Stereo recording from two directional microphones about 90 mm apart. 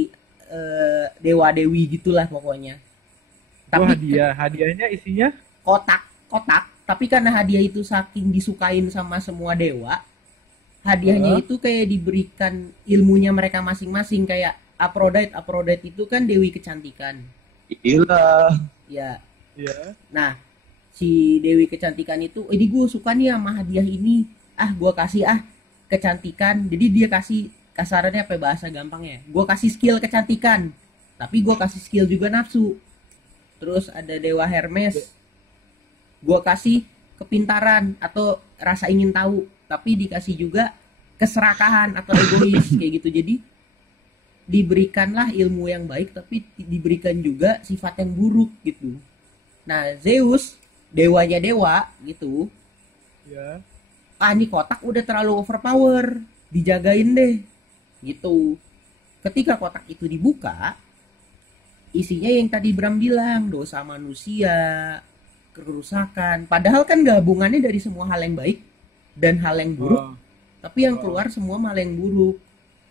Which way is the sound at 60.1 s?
30° right (ahead or behind).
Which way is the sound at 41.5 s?
60° right (ahead or behind).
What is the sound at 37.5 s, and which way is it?
Speech, 40° right (ahead or behind).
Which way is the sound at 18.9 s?
40° right (ahead or behind).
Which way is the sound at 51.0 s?
30° right (ahead or behind).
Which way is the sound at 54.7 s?
40° right (ahead or behind).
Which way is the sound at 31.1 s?
35° right (ahead or behind).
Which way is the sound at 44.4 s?
30° right (ahead or behind).